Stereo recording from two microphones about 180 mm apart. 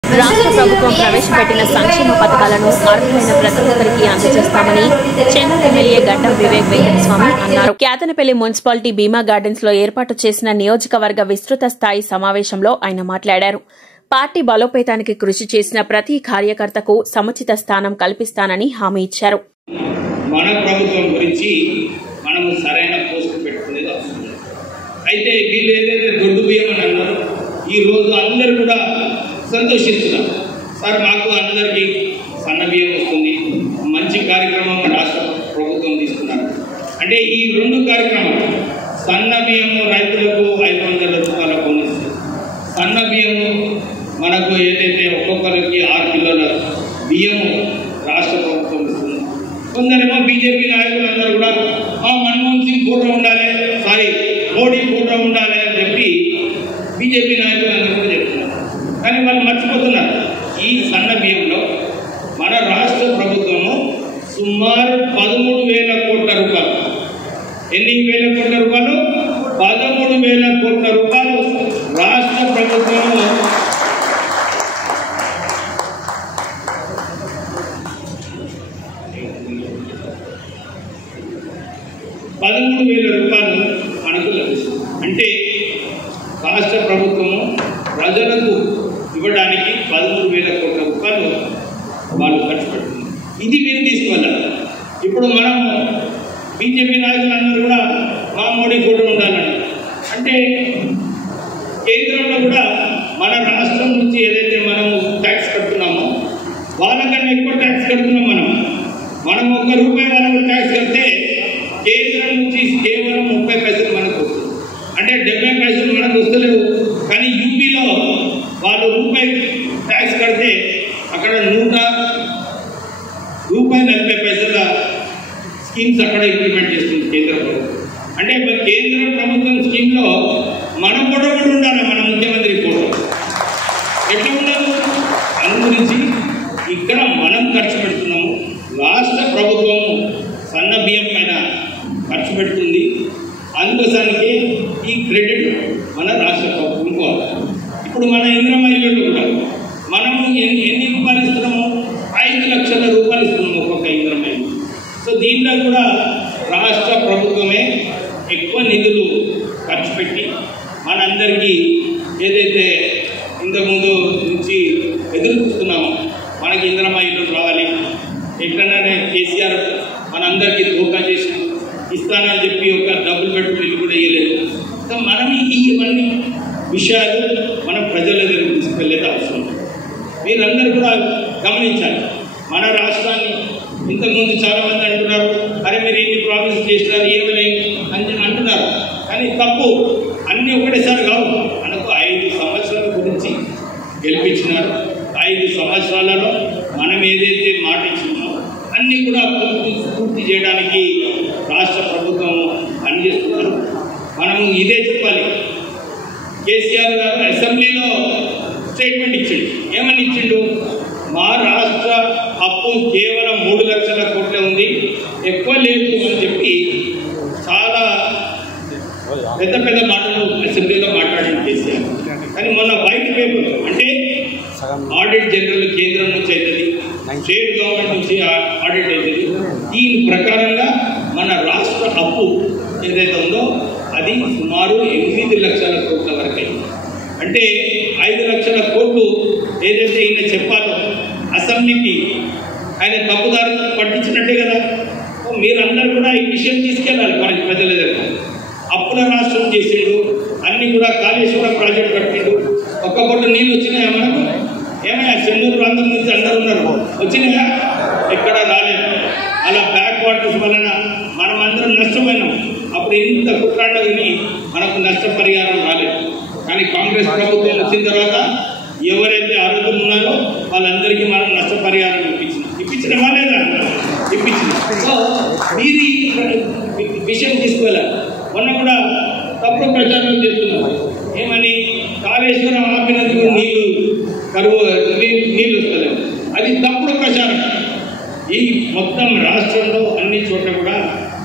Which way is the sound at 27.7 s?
45° right (ahead or behind).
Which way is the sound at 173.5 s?
45° right (ahead or behind).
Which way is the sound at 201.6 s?
45° right (ahead or behind).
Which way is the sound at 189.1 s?
50° right (ahead or behind).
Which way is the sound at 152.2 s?
45° right (ahead or behind).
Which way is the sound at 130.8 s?
45° right (ahead or behind).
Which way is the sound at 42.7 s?
45° right (ahead or behind).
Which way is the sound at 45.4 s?
45° right (ahead or behind).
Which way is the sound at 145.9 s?
45° right (ahead or behind).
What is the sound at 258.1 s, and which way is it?
A man's voice, 45° right (ahead or behind).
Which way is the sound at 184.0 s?
45° right (ahead or behind).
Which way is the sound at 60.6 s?
45° right (ahead or behind).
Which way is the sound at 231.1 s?
45° right (ahead or behind).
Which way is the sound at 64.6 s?
45° right (ahead or behind).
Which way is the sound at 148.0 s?
45° right (ahead or behind).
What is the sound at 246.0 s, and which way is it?
A man's voice, 45° right (ahead or behind).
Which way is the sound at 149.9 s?
45° right (ahead or behind).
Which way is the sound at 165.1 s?
45° right (ahead or behind).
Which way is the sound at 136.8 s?
45° right (ahead or behind).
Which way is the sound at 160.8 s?
45° right (ahead or behind).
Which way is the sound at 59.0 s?
45° right (ahead or behind).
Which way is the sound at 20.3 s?
45° right (ahead or behind).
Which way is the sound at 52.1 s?
45° right (ahead or behind).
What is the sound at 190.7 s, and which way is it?
A man's voice, 45° right (ahead or behind).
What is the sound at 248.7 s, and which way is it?
A man's voice, 45° right (ahead or behind).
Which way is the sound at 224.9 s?
45° right (ahead or behind).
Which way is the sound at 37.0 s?
45° right (ahead or behind).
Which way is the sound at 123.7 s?
45° right (ahead or behind).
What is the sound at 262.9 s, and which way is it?
A man's voice, 45° right (ahead or behind).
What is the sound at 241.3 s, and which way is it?
A woman's voice, 45° right (ahead or behind).